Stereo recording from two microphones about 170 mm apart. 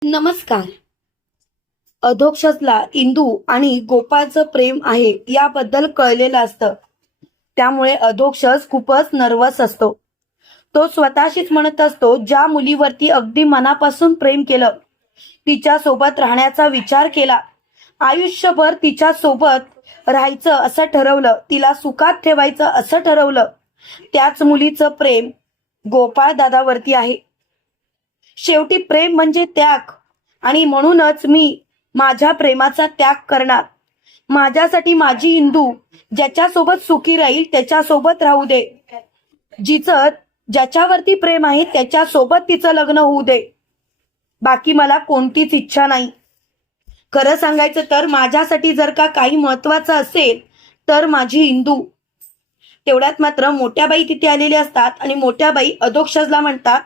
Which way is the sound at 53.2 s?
20° left (ahead or behind).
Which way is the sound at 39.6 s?
25° left (ahead or behind).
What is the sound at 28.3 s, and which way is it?
A woman's voice, 25° left (ahead or behind).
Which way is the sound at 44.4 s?
15° left (ahead or behind).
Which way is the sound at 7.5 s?
15° left (ahead or behind).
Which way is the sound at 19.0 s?
20° left (ahead or behind).